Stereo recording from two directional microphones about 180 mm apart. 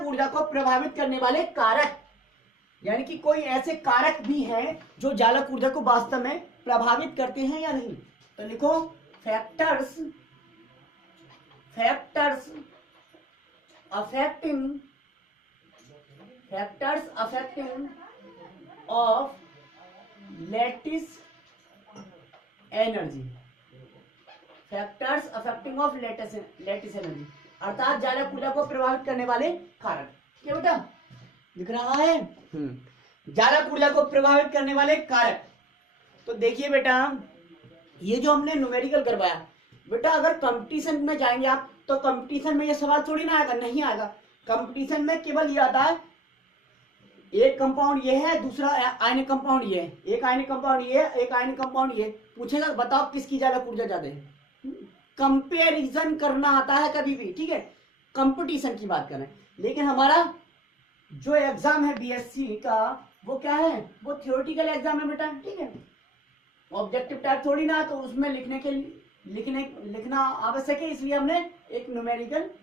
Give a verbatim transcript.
ऊर्जा को प्रभावित करने वाले कारक, यानी कि कोई ऐसे कारक भी हैं जो जालक ऊर्जा को वास्तव में प्रभावित करते हैं या नहीं। तो लिखो factors factors affecting factors affecting of lattice energy factors affecting of lattice lattice energy, अर्थात जालक ऊर्जा को प्रभावित करने वाले कारक। क्या बेटा दिख रहा है? जालक ऊर्जा को प्रभावित करने वाले कारक। तो देखिए बेटा, ये जो हमने न्यूमेरिकल करवाया बेटा, अगर कंपटीशन में जाएंगे आप तो कंपटीशन में ये सवाल थोड़ी ना आएगा, नहीं आएगा। कंपटीशन में केवल ये आता है एक कंपाउंड ये है, दूसरा आयनिक कंपाउंड ये है, एक आयनिक कंपाउंड ये, एक आयनिक कंपाउंड ये, पूछेगा बताओ किसकी जालक ऊर्जा ज्यादा है। कंपेरिजन करना आता है कभी भी, ठीक है, कंपटीशन की बात करें। लेकिन हमारा जो एग्जाम है बीएससी का वो क्या है, वो थ्योरेटिकल एग्जाम है बेटा, ठीक है, ऑब्जेक्टिव टाइप थोड़ी ना, तो उसमें लिखने के लिखने लिखना आवश्यक है, इसलिए हमने एक न्यूमेरिकल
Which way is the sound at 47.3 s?
20° left (ahead or behind).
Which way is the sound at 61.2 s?
20° left (ahead or behind).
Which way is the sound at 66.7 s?
15° left (ahead or behind).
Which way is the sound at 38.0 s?
35° left (ahead or behind).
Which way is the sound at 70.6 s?
20° left (ahead or behind).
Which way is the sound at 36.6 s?
10° right (ahead or behind).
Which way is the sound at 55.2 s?
25° left (ahead or behind).